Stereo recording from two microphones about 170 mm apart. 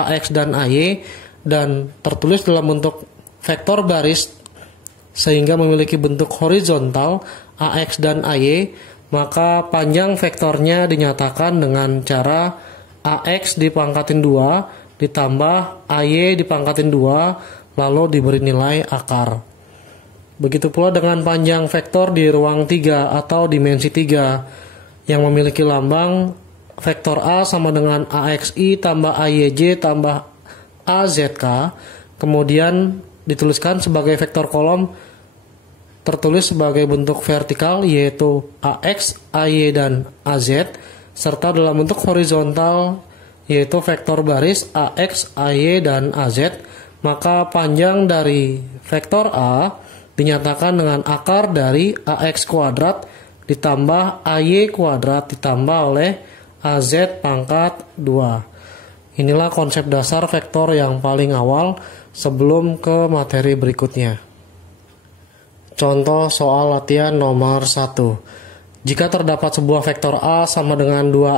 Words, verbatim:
A X dan A Y dan tertulis dalam bentuk vektor baris sehingga memiliki bentuk horizontal A X dan A Y, maka panjang vektornya dinyatakan dengan cara A X dipangkatin dua ditambah A Y dipangkatin dua lalu diberi nilai akar. Begitu pula dengan panjang vektor di ruang tiga atau dimensi tiga yang memiliki lambang vektor A sama dengan A X I tambah A Y J tambah A Z K, kemudian dituliskan sebagai vektor kolom tertulis sebagai bentuk vertikal yaitu A X, A Y, dan A Z, serta dalam bentuk horizontal yaitu vektor baris A X, A Y, dan A Z, maka panjang dari vektor A dinyatakan dengan akar dari A X kuadrat ditambah A Y kuadrat ditambah oleh A Z pangkat dua. Inilah konsep dasar vektor yang paling awal sebelum ke materi berikutnya. Contoh soal latihan nomor satu. Jika terdapat sebuah vektor A sama dengan dua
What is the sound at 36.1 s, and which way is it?
Speech, 60° left (ahead or behind).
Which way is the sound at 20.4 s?
55° left (ahead or behind).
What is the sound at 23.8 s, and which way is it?
Speech, 60° left (ahead or behind).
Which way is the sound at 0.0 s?
65° left (ahead or behind).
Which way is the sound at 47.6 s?
60° left (ahead or behind).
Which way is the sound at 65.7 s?
50° left (ahead or behind).